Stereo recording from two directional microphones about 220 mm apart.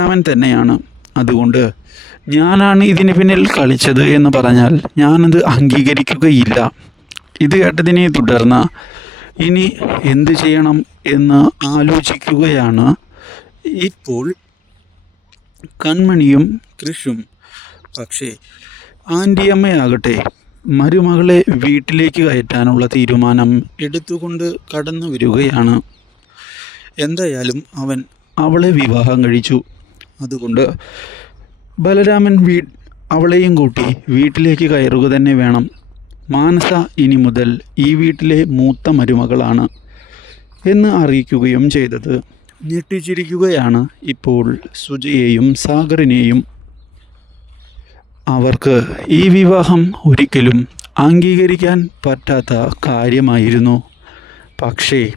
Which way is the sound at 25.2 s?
50° left (ahead or behind).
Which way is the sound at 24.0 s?
Centre (ahead or behind).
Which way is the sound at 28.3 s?
50° left (ahead or behind).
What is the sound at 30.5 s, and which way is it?
Speech, 50° left (ahead or behind).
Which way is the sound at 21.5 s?
50° left (ahead or behind).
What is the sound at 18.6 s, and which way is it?
Speech, 50° left (ahead or behind).